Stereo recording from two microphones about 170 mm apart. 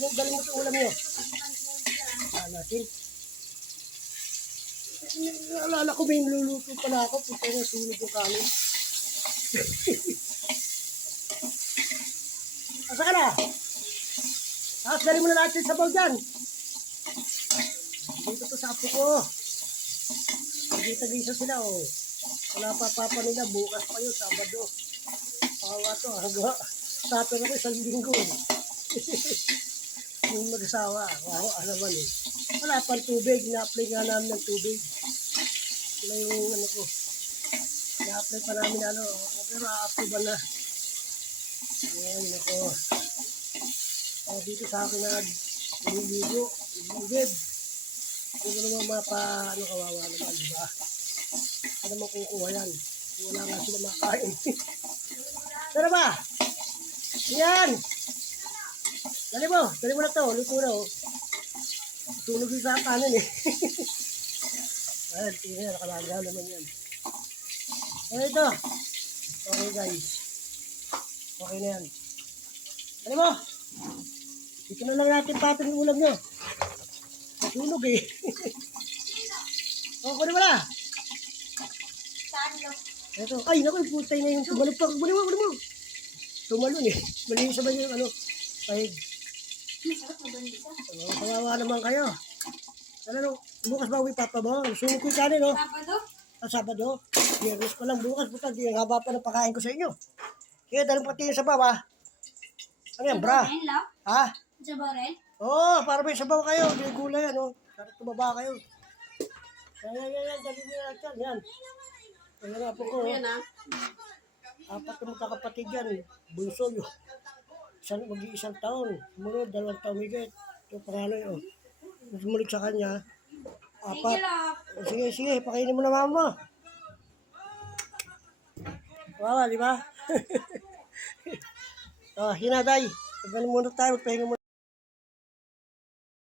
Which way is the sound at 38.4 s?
10° left (ahead or behind).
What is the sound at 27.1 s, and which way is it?
Speech, 20° left (ahead or behind).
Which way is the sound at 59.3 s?
15° left (ahead or behind).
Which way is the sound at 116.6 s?
35° left (ahead or behind).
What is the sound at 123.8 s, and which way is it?
Speech, 35° left (ahead or behind).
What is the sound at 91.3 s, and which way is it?
Speech, 35° left (ahead or behind).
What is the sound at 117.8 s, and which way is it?
Speech, 40° left (ahead or behind).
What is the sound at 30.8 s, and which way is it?
Speech, 15° left (ahead or behind).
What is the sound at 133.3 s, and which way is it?
Speech, 20° left (ahead or behind).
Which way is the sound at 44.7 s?
15° left (ahead or behind).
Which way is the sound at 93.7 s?
40° left (ahead or behind).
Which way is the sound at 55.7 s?
20° left (ahead or behind).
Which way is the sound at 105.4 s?
45° left (ahead or behind).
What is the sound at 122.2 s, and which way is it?
Speech, 50° left (ahead or behind).